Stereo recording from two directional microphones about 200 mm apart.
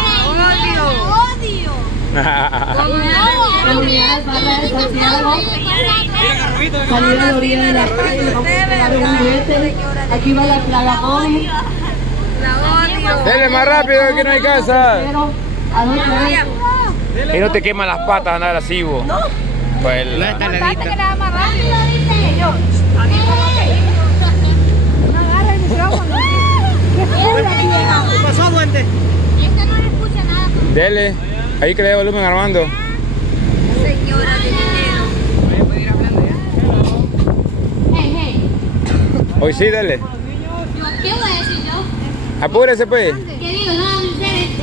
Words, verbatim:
Odio. Odio. Comunidad Barra de Santiago. Salir a la orilla de la calle, vamos a pegar un juguete. Aquí va la Plagamón. Dele más rápido que no hay casa. Y no te queman las patas andar así, vos. No. Pues la escalerita. Que nada más rápido, dice. Yo. No agarra el micrófono. ¿Qué pasó, duende? Esta no le escucha nada. Dele. Ahí que le dé volumen, Armando. Señora de dinero. ¿Puede ir hablando ya? Hey, hey. Hoy sí, dele. ¿Qué voy a decir yo? Apúrese, pues. ¿Qué digo? No,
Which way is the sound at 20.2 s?
50° right (ahead or behind).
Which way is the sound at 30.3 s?
20° left (ahead or behind).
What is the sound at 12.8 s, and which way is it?
Speech, 15° left (ahead or behind).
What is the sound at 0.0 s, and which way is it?
Vehicle, 20° left (ahead or behind).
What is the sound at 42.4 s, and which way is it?
Speech, 20° left (ahead or behind).